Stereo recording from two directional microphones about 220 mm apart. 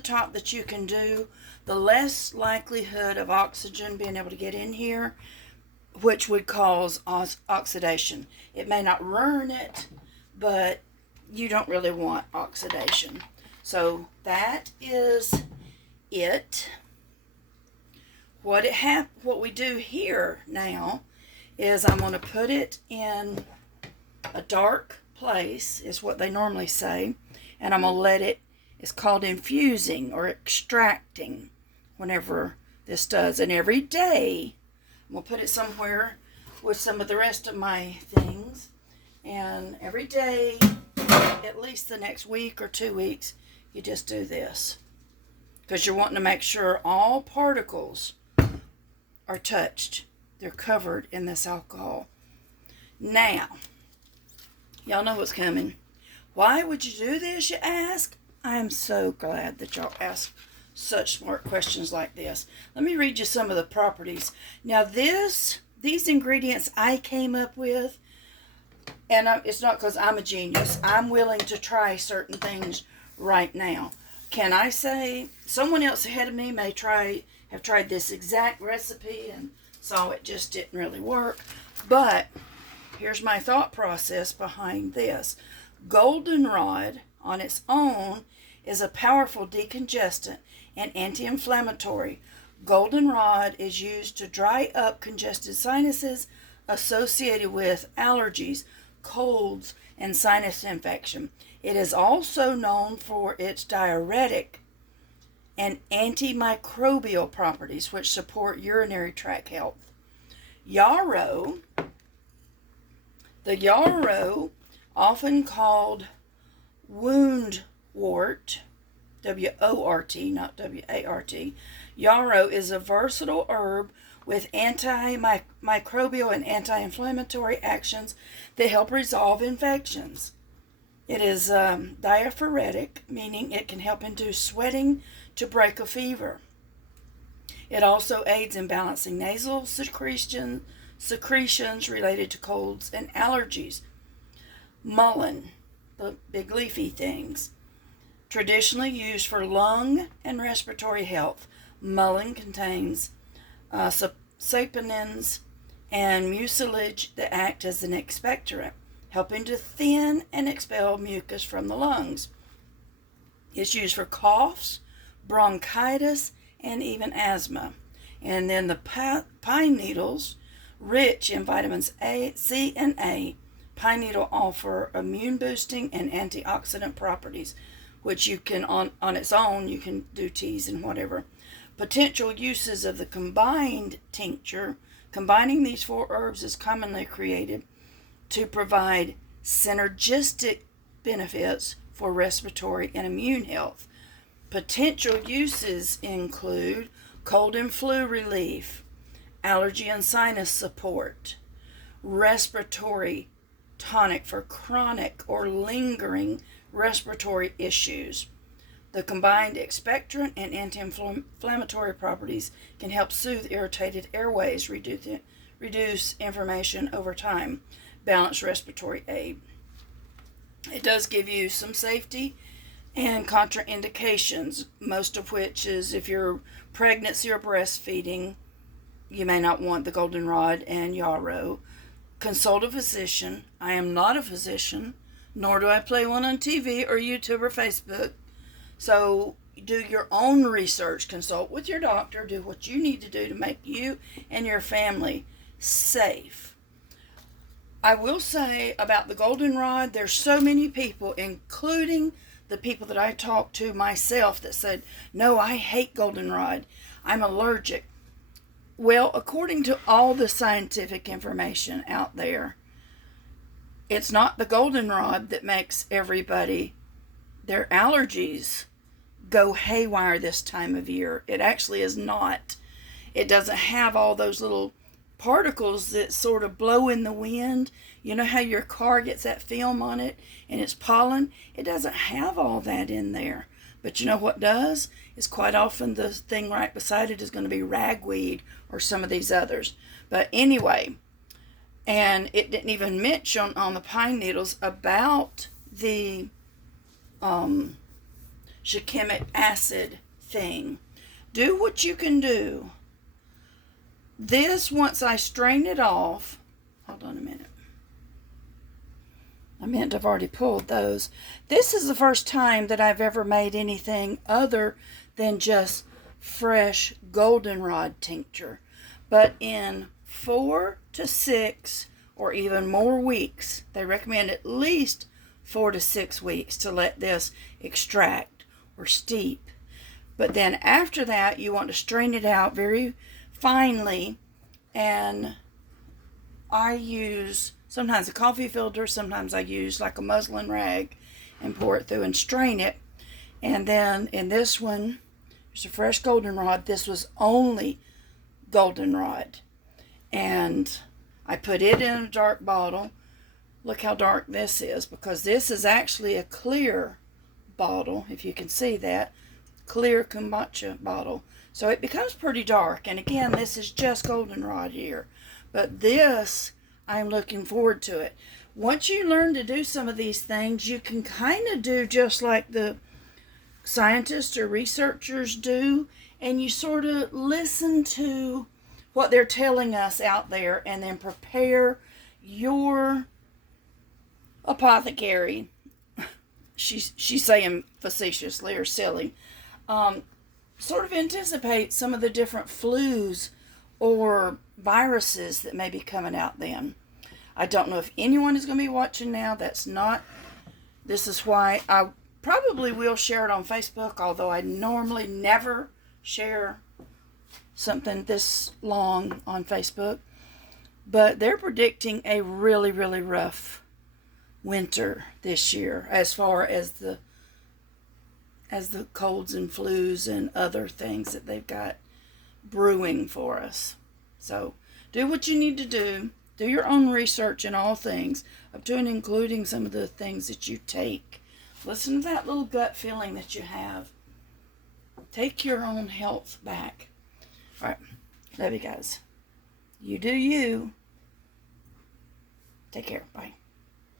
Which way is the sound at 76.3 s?
30° right (ahead or behind).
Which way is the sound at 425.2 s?
65° right (ahead or behind).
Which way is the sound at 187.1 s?
35° right (ahead or behind).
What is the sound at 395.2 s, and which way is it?
Speech, 40° right (ahead or behind).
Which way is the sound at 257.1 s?
35° right (ahead or behind).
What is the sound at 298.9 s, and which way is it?
Speech, 40° right (ahead or behind).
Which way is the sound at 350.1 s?
30° right (ahead or behind).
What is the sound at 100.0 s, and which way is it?
Speech, 40° right (ahead or behind).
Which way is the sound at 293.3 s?
35° right (ahead or behind).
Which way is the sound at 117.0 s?
35° right (ahead or behind).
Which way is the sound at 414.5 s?
30° right (ahead or behind).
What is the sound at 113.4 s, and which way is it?
Speech, 40° right (ahead or behind).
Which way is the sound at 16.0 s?
35° right (ahead or behind).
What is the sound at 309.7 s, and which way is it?
Speech, 20° right (ahead or behind).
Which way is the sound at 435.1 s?
25° right (ahead or behind).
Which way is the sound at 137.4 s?
35° right (ahead or behind).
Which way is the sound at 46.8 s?
40° right (ahead or behind).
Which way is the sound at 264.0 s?
30° right (ahead or behind).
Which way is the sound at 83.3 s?
40° right (ahead or behind).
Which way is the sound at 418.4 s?
30° right (ahead or behind).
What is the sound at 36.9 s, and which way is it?
Speech, 30° right (ahead or behind).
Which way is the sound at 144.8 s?
40° right (ahead or behind).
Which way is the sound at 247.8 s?
35° right (ahead or behind).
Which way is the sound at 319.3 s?
30° right (ahead or behind).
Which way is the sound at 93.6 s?
40° right (ahead or behind).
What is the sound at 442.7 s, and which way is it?
Speech, 15° right (ahead or behind).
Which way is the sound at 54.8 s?
35° right (ahead or behind).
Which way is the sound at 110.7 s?
40° right (ahead or behind).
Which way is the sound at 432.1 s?
50° right (ahead or behind).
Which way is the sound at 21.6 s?
35° right (ahead or behind).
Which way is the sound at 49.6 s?
35° right (ahead or behind).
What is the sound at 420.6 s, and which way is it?
Speech, 30° right (ahead or behind).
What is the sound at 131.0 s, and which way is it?
A woman's voice, 35° right (ahead or behind).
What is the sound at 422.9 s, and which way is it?
Speech, 30° right (ahead or behind).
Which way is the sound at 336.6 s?
40° right (ahead or behind).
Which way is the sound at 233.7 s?
45° right (ahead or behind).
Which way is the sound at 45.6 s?
40° right (ahead or behind).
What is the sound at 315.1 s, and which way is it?
Speech, 30° right (ahead or behind).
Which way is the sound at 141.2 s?
35° right (ahead or behind).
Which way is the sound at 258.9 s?
35° right (ahead or behind).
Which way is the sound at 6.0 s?
35° right (ahead or behind).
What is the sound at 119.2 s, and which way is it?
A woman's voice, 35° right (ahead or behind).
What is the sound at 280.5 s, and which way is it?
Speech, 35° right (ahead or behind).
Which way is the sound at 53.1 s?
35° right (ahead or behind).